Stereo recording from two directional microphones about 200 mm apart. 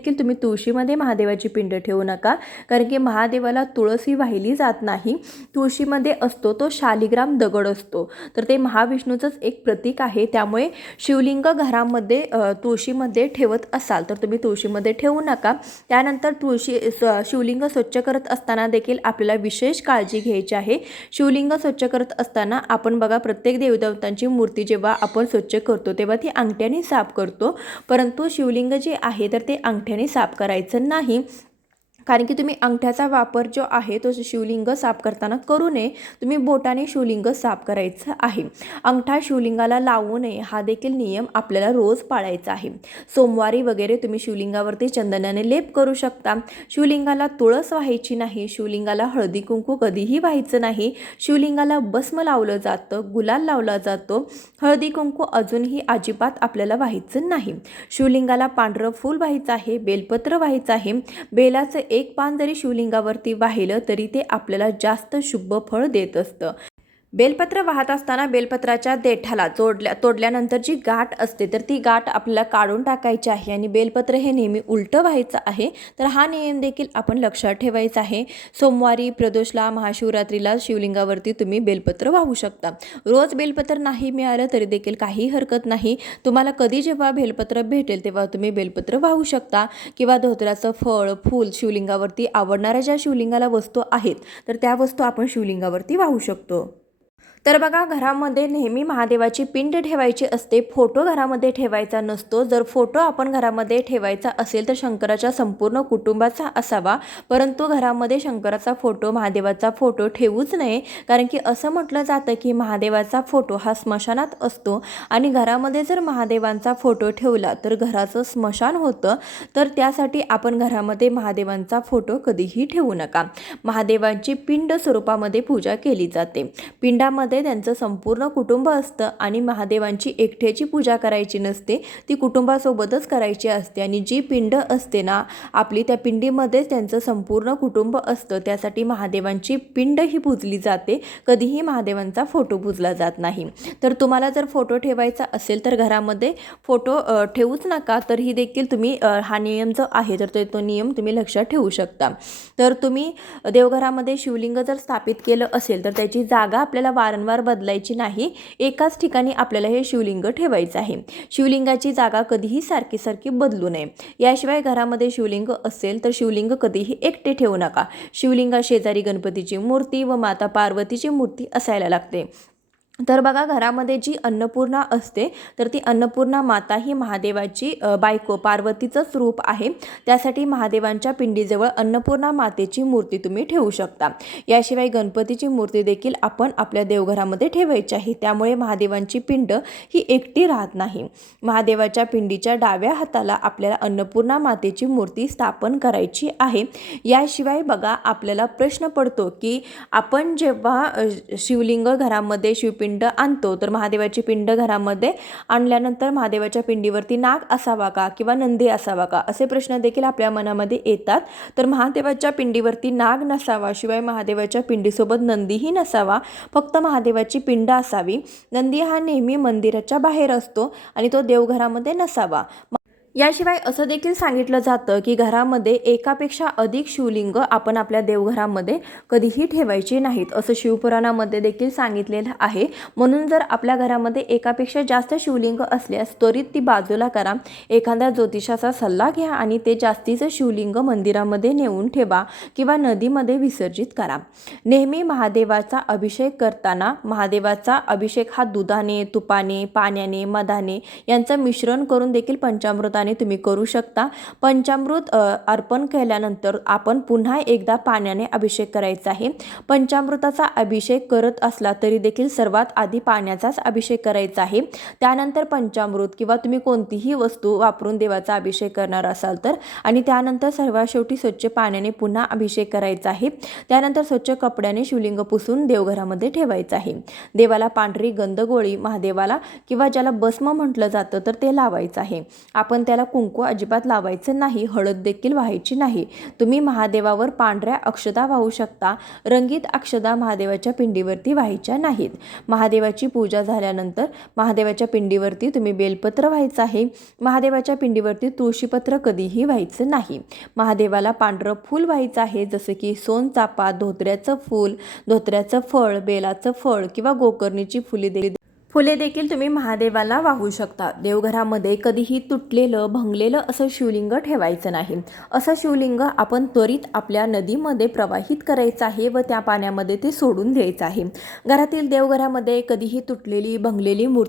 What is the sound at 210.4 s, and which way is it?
A woman's voice, 35° right (ahead or behind).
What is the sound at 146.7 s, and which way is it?
A woman's voice, centre (ahead or behind).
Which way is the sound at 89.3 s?
35° right (ahead or behind).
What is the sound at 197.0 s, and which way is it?
A woman's voice, 40° right (ahead or behind).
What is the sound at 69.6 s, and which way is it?
A woman's voice, 5° right (ahead or behind).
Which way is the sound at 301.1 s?
20° right (ahead or behind).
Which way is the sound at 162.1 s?
10° right (ahead or behind).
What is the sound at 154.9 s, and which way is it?
A woman's voice, 15° left (ahead or behind).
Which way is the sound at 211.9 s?
Centre (ahead or behind).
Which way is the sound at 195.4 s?
10° right (ahead or behind).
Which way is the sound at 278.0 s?
15° right (ahead or behind).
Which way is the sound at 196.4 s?
10° right (ahead or behind).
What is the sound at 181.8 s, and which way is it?
A woman's voice, 45° right (ahead or behind).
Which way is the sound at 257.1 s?
10° right (ahead or behind).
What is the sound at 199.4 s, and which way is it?
A woman's voice, centre (ahead or behind).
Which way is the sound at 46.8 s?
10° right (ahead or behind).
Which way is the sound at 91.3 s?
55° right (ahead or behind).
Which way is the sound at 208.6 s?
10° right (ahead or behind).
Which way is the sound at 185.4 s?
35° right (ahead or behind).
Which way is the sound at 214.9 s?
10° right (ahead or behind).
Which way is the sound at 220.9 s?
40° right (ahead or behind).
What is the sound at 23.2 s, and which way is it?
A woman's voice, centre (ahead or behind).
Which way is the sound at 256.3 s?
20° right (ahead or behind).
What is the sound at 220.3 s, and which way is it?
A woman's voice, 15° right (ahead or behind).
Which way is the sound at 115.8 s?
15° right (ahead or behind).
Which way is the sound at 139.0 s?
10° right (ahead or behind).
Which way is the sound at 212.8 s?
25° right (ahead or behind).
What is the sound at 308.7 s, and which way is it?
A woman's voice, 10° left (ahead or behind).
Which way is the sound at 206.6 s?
35° right (ahead or behind).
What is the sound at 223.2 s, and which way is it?
Speech, 10° left (ahead or behind).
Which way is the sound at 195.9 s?
35° right (ahead or behind).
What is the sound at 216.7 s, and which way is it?
A woman's voice, 30° right (ahead or behind).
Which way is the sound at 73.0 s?
40° right (ahead or behind).